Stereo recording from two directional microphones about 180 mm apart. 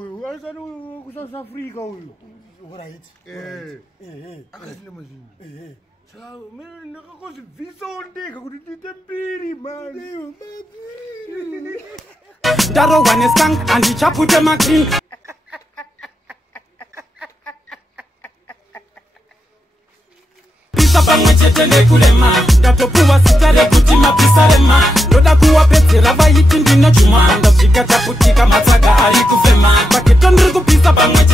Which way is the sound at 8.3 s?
10° left (ahead or behind).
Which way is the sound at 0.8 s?
10° left (ahead or behind).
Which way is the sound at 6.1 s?
Centre (ahead or behind).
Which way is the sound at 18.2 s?
10° left (ahead or behind).